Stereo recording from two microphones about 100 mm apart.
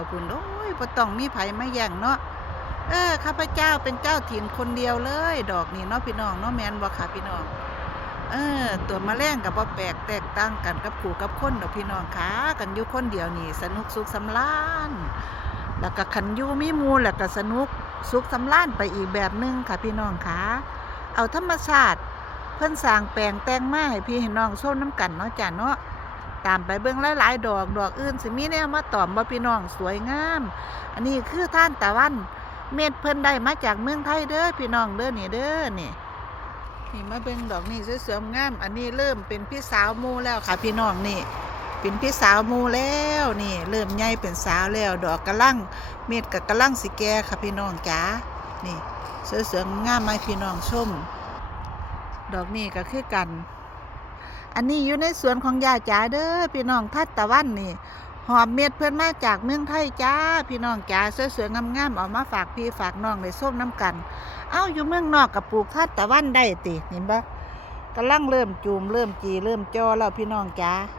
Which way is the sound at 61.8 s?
20° right (ahead or behind).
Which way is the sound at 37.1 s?
20° left (ahead or behind).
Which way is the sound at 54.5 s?
35° right (ahead or behind).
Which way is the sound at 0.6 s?
5° left (ahead or behind).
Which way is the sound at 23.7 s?
20° right (ahead or behind).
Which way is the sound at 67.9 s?
90° right.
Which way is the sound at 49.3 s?
5° left (ahead or behind).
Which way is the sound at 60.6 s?
5° right (ahead or behind).